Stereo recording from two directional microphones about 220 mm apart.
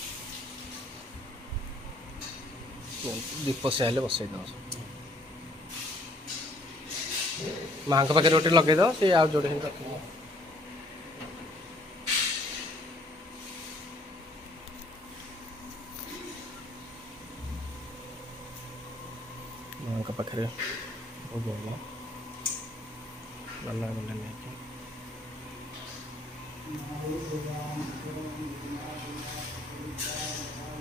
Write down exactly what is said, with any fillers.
दीप cell बसई दो माँ पाखे गोटे लगे दो सी आ जोड़े रख माँ पाखे गला गला नहीं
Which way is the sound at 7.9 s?
20° right (ahead or behind).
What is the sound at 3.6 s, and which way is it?
Speech, 25° right (ahead or behind).